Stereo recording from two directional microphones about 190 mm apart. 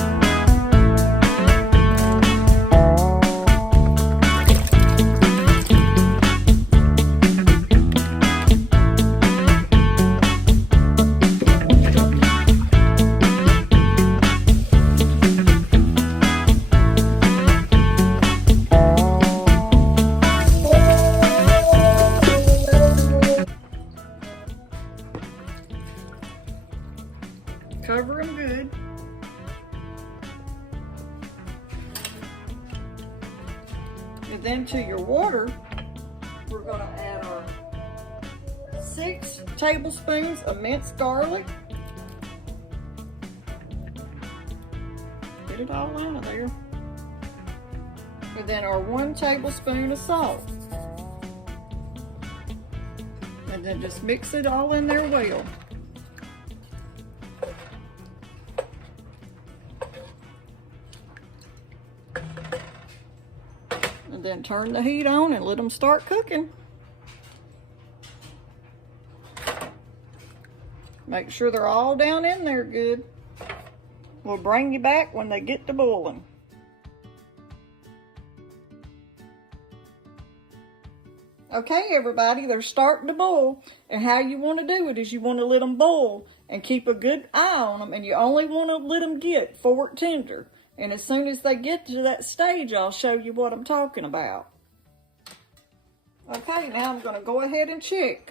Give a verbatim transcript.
Cover them good. And then to your water, we're going to add our six tablespoons of minced garlic. Get it all out of there. And then our one tablespoon of salt. And then just mix it all in there well. And then turn the heat on and let them start cooking. Make sure they're all down in there good. We'll bring you back when they get to boiling. Okay, everybody, they're starting to boil. And how you want to do it is you want to let them boil and keep a good eye on them. And you only want to let them get fork tender. And as soon as they get to that stage, I'll show you what I'm talking about. Okay, now I'm going to go ahead and check.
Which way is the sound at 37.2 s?
Centre (ahead or behind).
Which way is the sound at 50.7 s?
Centre (ahead or behind).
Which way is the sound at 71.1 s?
40° right (ahead or behind).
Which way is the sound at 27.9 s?
55° right (ahead or behind).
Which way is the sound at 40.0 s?
30° right (ahead or behind).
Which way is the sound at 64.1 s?
25° right (ahead or behind).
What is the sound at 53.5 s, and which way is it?
Speech, 40° right (ahead or behind).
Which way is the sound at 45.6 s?
35° right (ahead or behind).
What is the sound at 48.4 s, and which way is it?
Speech, 30° right (ahead or behind).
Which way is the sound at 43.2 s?
Centre (ahead or behind).